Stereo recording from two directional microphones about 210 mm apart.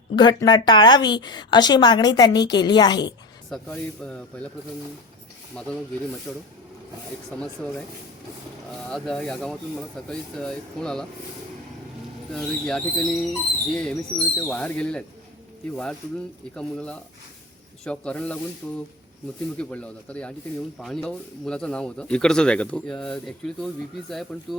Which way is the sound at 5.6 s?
5° left (ahead or behind).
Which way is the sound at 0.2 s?
20° left (ahead or behind).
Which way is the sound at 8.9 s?
5° left (ahead or behind).